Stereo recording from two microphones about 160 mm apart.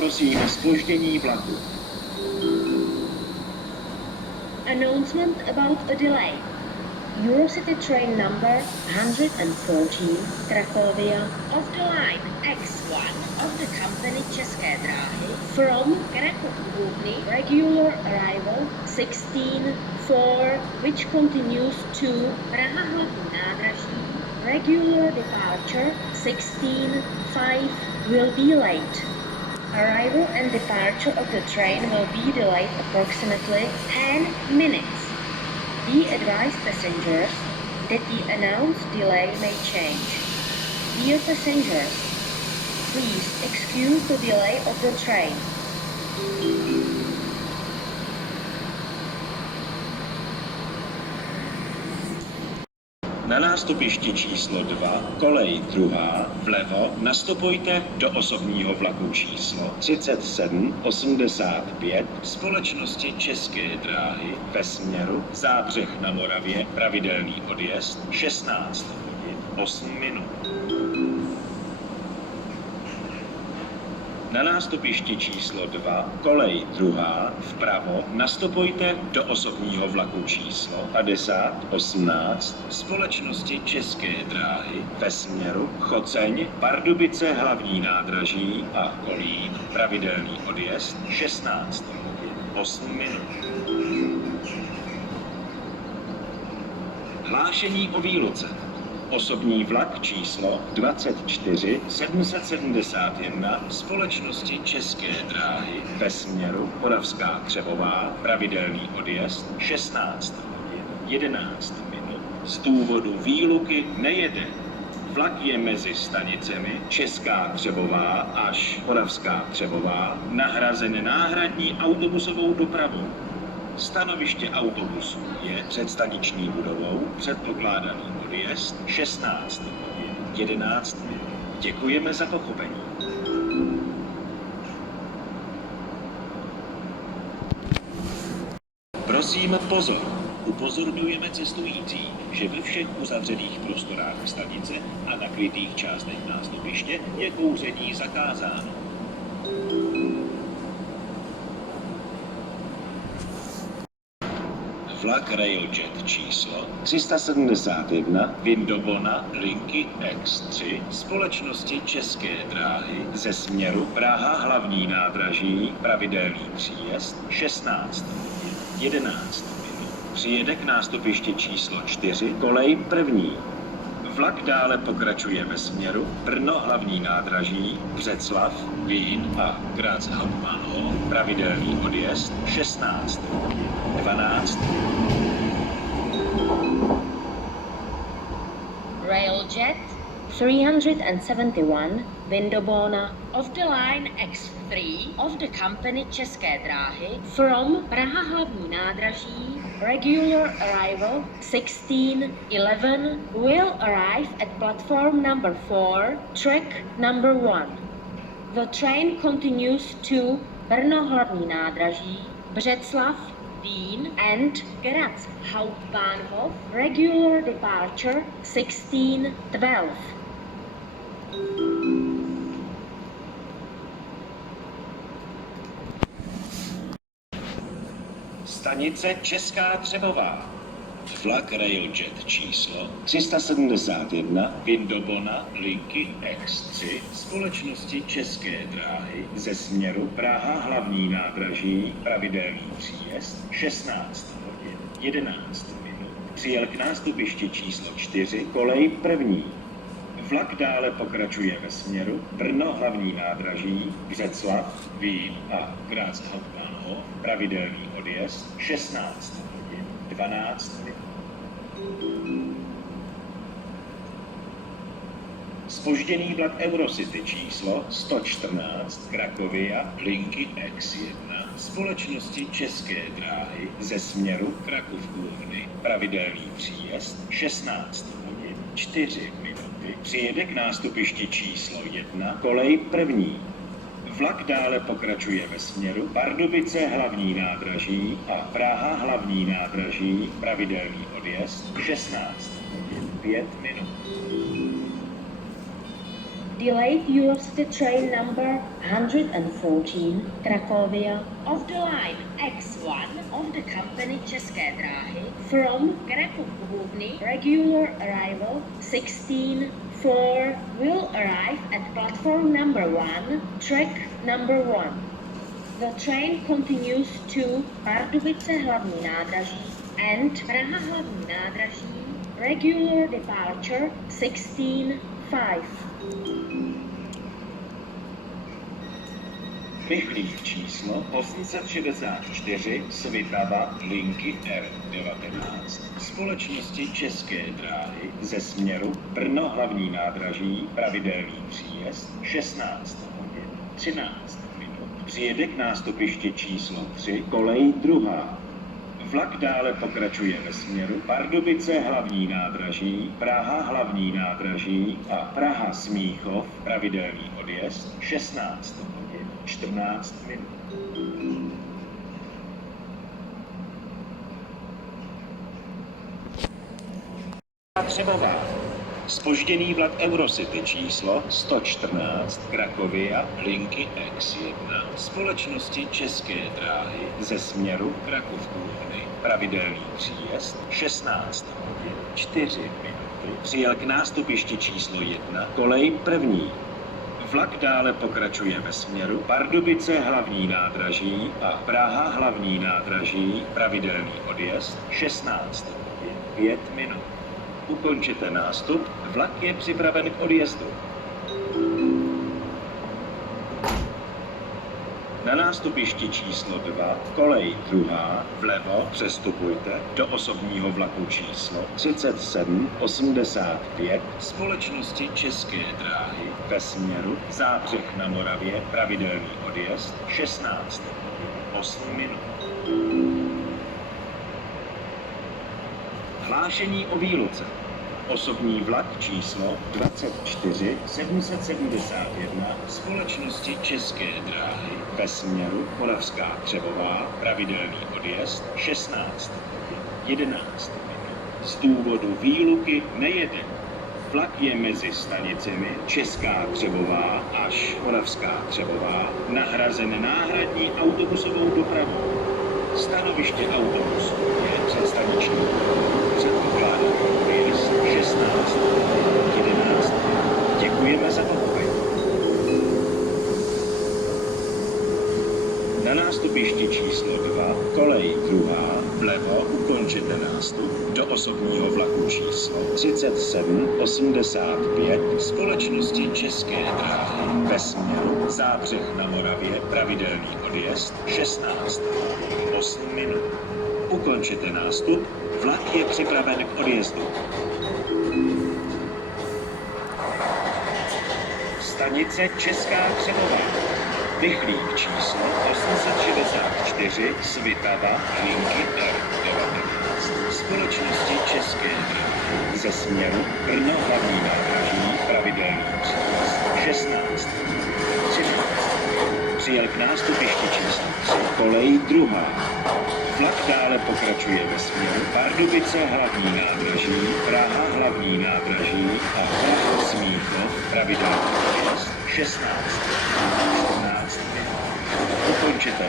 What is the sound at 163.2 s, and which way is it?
Speech, 90° right.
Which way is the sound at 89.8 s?
90° right.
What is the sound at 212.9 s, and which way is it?
A woman's voice, 90° right.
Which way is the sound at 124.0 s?
90° right.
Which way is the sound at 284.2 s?
70° right (ahead or behind).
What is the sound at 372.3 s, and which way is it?
Speech, 75° right (ahead or behind).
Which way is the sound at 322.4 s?
90° right.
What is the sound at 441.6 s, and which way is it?
Speech, 75° right (ahead or behind).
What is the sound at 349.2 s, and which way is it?
A man's voice, 55° right (ahead or behind).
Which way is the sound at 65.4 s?
90° right.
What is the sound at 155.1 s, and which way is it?
Speech, 90° right.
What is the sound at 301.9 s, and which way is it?
A woman's voice, 45° right (ahead or behind).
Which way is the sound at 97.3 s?
90° right.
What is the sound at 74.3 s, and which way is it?
A man's voice, 90° right.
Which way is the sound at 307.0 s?
70° right (ahead or behind).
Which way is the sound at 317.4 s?
90° right.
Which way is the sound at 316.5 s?
80° right.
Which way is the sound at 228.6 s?
75° right (ahead or behind).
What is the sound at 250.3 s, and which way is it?
A man's voice, 70° right (ahead or behind).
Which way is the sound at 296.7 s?
75° right (ahead or behind).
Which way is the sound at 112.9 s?
90° right.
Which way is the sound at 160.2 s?
55° right (ahead or behind).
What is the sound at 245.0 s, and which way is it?
A man's voice, 75° right (ahead or behind).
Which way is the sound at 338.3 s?
85° right.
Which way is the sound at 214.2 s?
90° right.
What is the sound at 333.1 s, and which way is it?
A woman's voice, 90° right.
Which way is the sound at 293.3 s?
75° right (ahead or behind).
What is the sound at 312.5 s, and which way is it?
A woman's voice, 90° right.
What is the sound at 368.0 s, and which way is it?
Speech, 75° right (ahead or behind).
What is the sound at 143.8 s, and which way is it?
Music, 65° right (ahead or behind).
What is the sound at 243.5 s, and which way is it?
A man's voice, 80° right.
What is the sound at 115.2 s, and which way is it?
Speech, 90° right.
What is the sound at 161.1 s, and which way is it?
Speech, 90° right.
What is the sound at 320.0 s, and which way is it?
A woman's voice, 90° right.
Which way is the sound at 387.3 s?
90° right.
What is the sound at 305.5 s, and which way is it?
A woman's voice, 80° right.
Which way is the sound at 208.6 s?
90° right.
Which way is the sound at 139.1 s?
80° right.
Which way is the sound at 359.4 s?
50° right (ahead or behind).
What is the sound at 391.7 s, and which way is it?
Speech, 90° right.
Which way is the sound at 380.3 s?
80° right.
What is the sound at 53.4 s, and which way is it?
Speech, 90° right.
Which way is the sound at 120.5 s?
90° right.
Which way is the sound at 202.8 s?
90° right.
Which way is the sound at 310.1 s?
85° right.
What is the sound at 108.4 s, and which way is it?
Speech, 90° right.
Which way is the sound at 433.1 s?
90° right.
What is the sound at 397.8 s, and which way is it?
Speech, 90° right.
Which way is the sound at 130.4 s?
90° right.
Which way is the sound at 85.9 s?
90° right.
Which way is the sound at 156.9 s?
60° right (ahead or behind).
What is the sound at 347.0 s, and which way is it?
A man's voice, 65° right (ahead or behind).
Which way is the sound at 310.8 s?
90° right.